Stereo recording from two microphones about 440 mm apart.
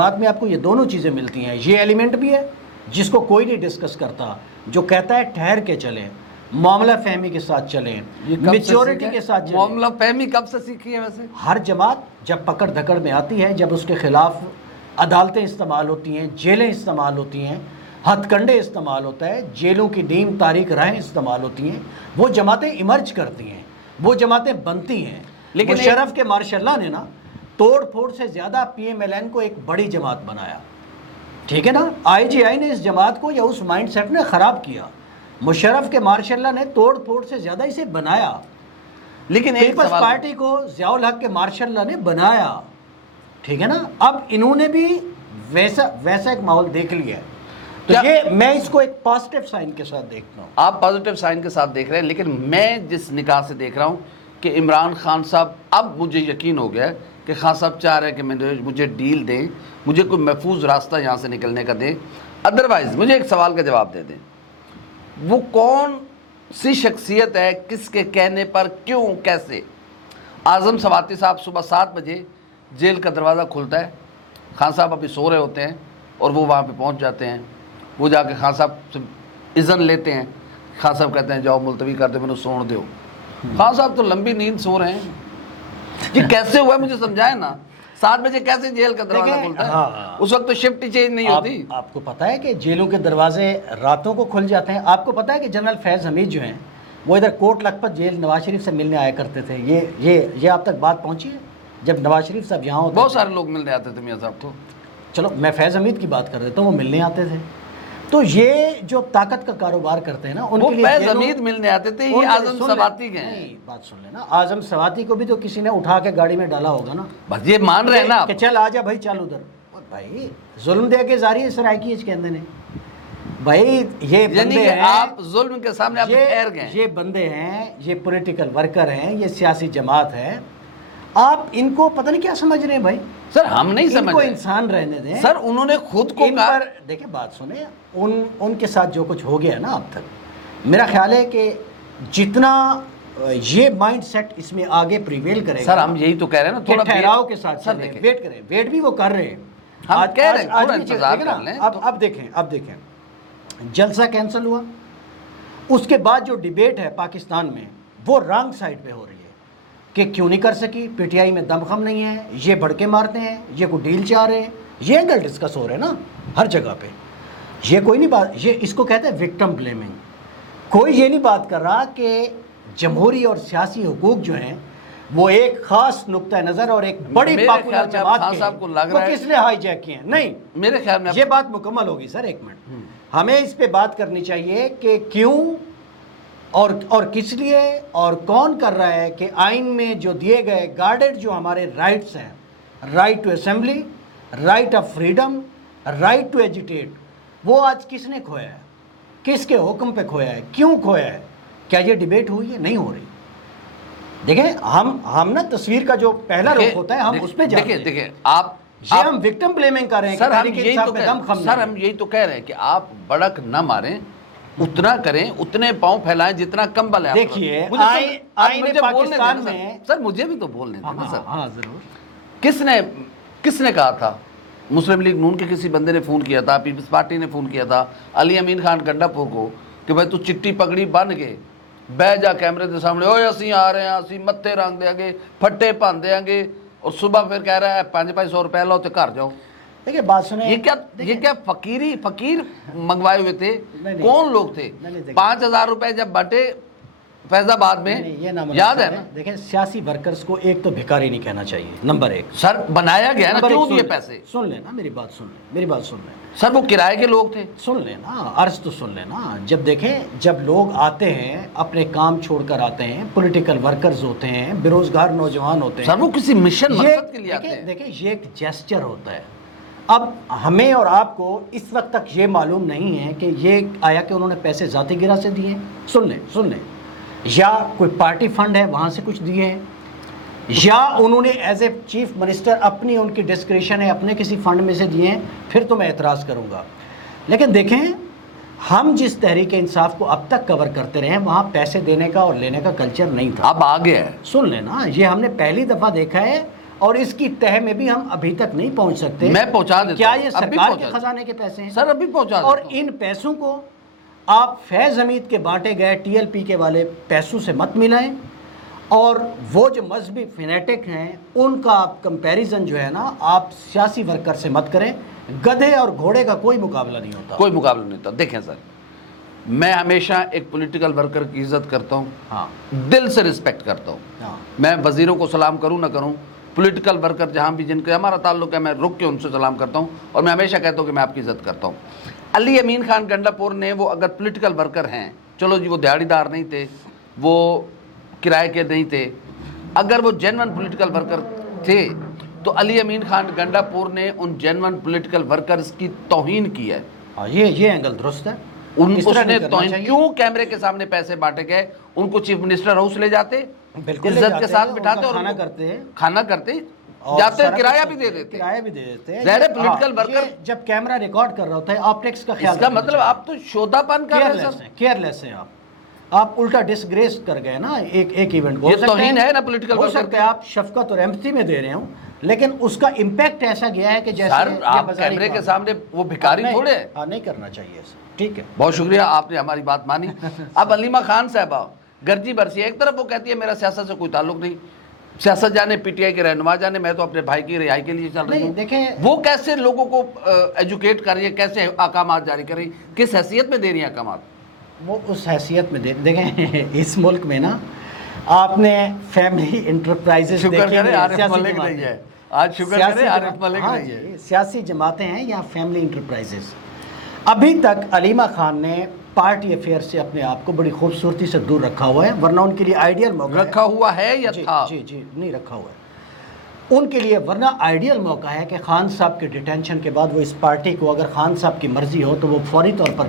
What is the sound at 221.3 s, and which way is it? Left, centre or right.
Speech, right.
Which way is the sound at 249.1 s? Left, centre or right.
Right.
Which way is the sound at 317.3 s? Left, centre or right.
Left.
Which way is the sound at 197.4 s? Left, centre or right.
Right.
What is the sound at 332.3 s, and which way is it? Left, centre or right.
A man's voice, left.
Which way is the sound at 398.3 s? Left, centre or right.
Right.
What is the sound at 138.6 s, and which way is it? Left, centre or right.
A woman's voice, right.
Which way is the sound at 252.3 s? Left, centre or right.
Left.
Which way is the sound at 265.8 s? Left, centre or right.
Left.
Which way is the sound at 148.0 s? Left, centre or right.
Right.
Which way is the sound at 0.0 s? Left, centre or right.
Right.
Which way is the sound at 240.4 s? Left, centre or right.
Left.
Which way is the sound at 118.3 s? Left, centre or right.
Right.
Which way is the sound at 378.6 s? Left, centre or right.
Left.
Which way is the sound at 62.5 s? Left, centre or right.
Left.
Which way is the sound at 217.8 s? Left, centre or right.
Right.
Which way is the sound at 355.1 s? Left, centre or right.
Right.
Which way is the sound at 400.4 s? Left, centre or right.
Left.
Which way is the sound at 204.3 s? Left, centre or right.
Right.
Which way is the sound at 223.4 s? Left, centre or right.
Left.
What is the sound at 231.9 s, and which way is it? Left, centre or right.
A man's voice, left.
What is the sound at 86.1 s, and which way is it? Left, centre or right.
A man's voice, left.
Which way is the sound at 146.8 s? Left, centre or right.
Right.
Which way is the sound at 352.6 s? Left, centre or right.
Left.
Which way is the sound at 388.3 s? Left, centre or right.
Right.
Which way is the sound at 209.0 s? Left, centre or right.
Right.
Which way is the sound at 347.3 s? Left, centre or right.
Right.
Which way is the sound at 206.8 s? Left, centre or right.
Right.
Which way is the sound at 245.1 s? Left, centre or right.
Left.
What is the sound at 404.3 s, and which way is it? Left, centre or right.
A woman's voice, right.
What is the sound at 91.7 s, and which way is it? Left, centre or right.
Speech, right.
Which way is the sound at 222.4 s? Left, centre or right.
Left.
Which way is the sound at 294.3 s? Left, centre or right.
Right.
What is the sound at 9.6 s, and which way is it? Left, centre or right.
A man's voice, left.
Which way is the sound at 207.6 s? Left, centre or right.
Left.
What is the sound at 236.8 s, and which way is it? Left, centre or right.
A man's voice, left.